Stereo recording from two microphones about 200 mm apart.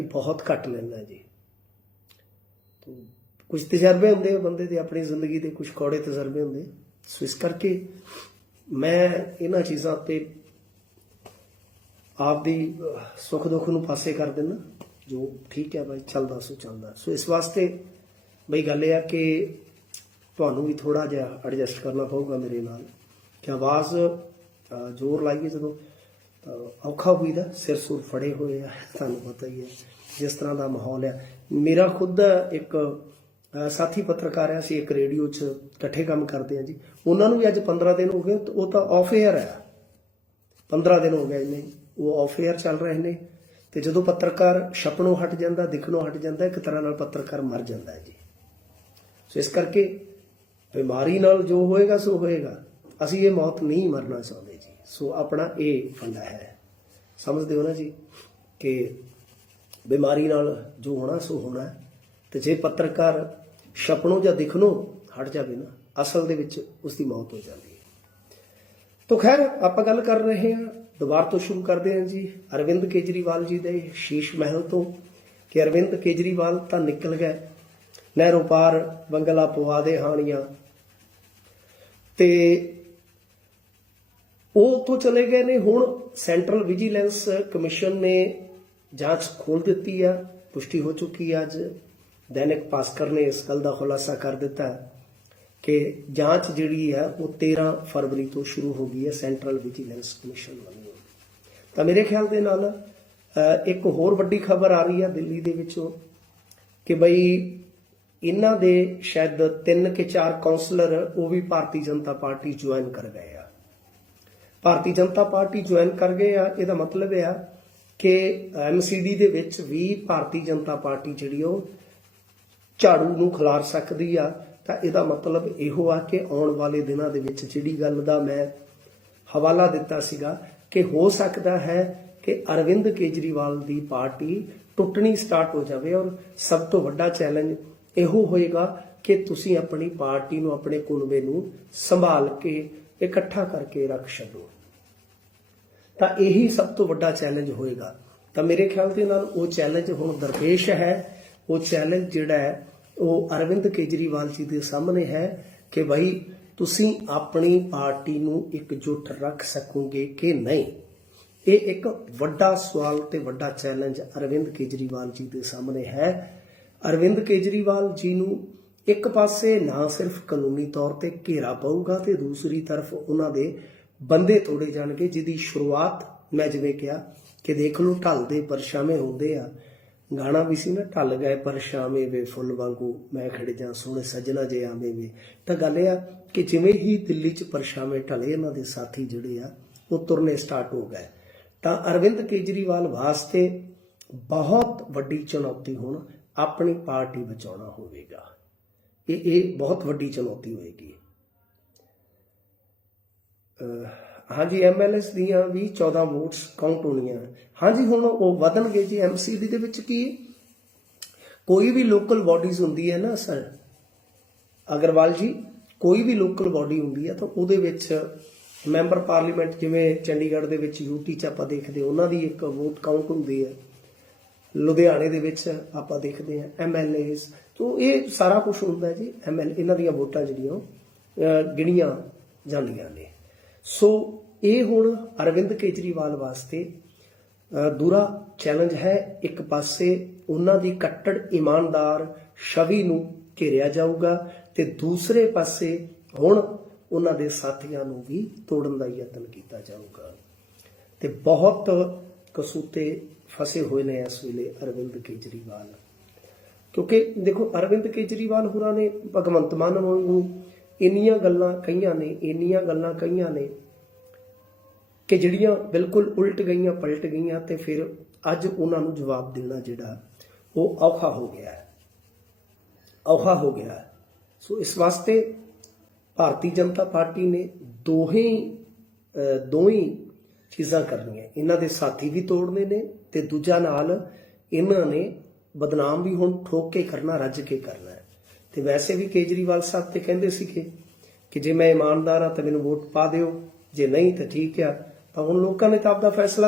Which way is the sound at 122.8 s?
10° right (ahead or behind).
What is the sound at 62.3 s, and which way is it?
A man's voice, 10° right (ahead or behind).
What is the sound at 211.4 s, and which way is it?
Speech, 15° right (ahead or behind).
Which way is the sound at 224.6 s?
10° right (ahead or behind).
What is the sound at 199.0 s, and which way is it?
Speech, 10° right (ahead or behind).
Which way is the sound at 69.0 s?
10° right (ahead or behind).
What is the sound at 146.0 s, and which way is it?
Speech, 10° right (ahead or behind).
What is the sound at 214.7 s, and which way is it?
Speech, 10° right (ahead or behind).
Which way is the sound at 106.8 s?
10° right (ahead or behind).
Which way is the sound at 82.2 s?
10° right (ahead or behind).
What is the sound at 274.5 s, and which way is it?
Speech, 10° right (ahead or behind).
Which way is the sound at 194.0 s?
10° right (ahead or behind).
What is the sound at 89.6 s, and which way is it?
A man's voice, 10° right (ahead or behind).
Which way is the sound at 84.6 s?
10° right (ahead or behind).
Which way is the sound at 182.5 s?
15° right (ahead or behind).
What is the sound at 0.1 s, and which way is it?
Speech, 10° right (ahead or behind).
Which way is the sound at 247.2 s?
10° right (ahead or behind).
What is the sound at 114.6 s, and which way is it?
Speech, 10° right (ahead or behind).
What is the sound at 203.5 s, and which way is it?
Speech, 10° right (ahead or behind).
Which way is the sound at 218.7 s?
10° right (ahead or behind).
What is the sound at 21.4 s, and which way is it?
Speech, 10° right (ahead or behind).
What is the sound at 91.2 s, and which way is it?
Speech, 10° right (ahead or behind).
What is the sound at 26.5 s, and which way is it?
Speech, 10° right (ahead or behind).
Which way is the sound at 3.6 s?
10° right (ahead or behind).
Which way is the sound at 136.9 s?
10° right (ahead or behind).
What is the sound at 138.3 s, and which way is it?
Speech, 10° right (ahead or behind).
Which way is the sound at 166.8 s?
10° right (ahead or behind).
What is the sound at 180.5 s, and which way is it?
Speech, 10° right (ahead or behind).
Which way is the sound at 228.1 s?
10° right (ahead or behind).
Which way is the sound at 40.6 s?
10° right (ahead or behind).